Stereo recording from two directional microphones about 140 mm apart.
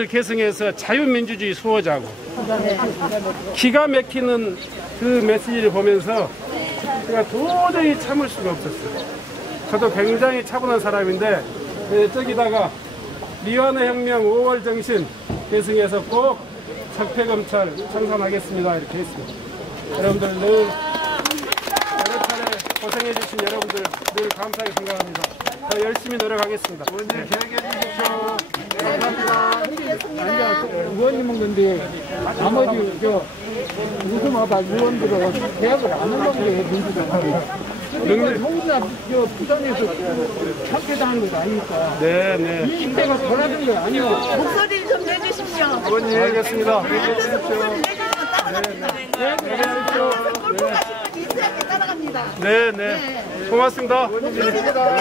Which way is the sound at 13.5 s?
25° right (ahead or behind).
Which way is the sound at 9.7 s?
10° right (ahead or behind).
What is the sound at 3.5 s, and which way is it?
Speech, centre (ahead or behind).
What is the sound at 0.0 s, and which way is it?
Speech, 5° right (ahead or behind).